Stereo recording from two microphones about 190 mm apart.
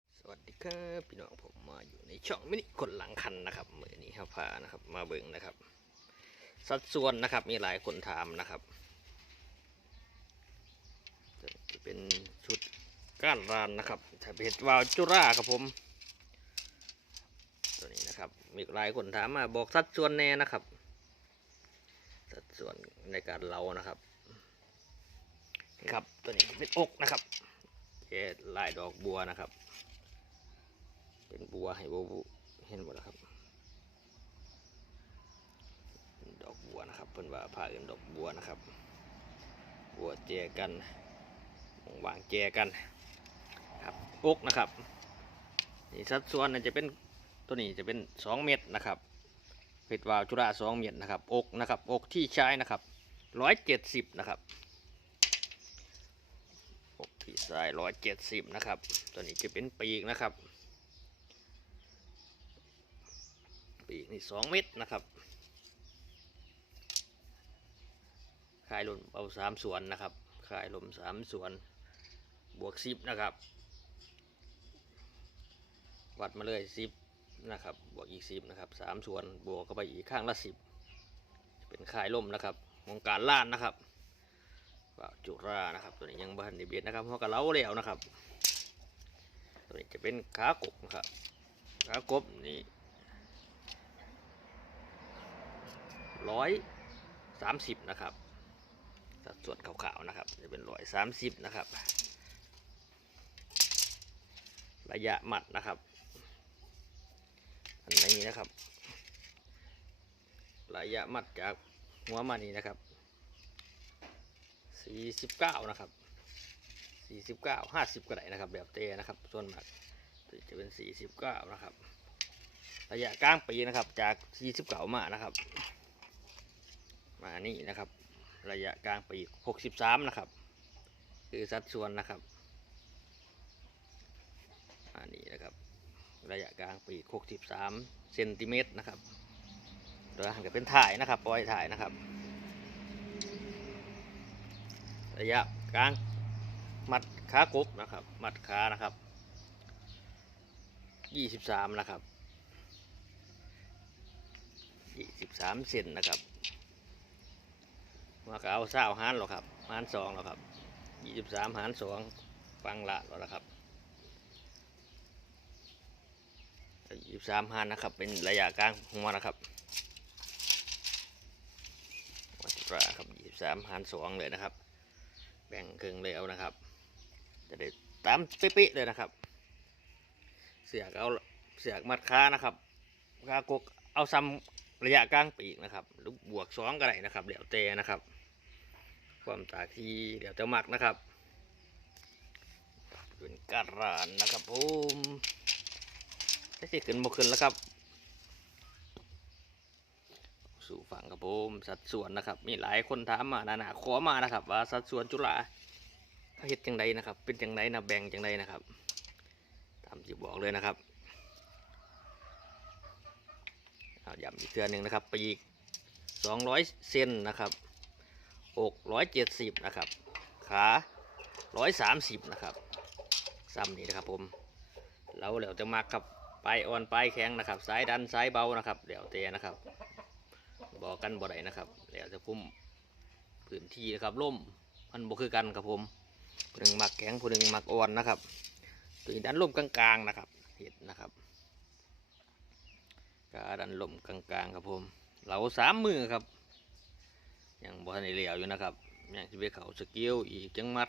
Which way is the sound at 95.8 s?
5° right (ahead or behind).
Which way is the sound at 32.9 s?
5° left (ahead or behind).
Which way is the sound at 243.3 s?
Centre (ahead or behind).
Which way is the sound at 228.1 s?
Centre (ahead or behind).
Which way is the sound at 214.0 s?
5° right (ahead or behind).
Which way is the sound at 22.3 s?
5° right (ahead or behind).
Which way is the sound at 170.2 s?
20° right (ahead or behind).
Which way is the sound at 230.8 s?
Centre (ahead or behind).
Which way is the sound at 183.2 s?
15° right (ahead or behind).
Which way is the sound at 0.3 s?
Centre (ahead or behind).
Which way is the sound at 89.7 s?
Centre (ahead or behind).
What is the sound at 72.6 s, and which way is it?
Speech, 5° right (ahead or behind).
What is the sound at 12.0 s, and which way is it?
Cutlery, 20° right (ahead or behind).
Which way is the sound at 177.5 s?
10° right (ahead or behind).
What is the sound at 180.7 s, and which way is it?
Speech, 5° right (ahead or behind).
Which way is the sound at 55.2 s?
5° right (ahead or behind).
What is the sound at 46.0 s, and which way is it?
Speech, 10° right (ahead or behind).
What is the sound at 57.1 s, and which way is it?
Speech, 10° right (ahead or behind).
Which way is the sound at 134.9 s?
10° right (ahead or behind).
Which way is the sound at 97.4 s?
5° right (ahead or behind).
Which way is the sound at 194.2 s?
Centre (ahead or behind).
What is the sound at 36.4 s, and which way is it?
Speech, 5° right (ahead or behind).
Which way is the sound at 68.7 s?
5° right (ahead or behind).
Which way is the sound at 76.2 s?
Centre (ahead or behind).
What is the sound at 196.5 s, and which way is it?
Speech, 10° right (ahead or behind).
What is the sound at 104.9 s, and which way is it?
Speech, 10° right (ahead or behind).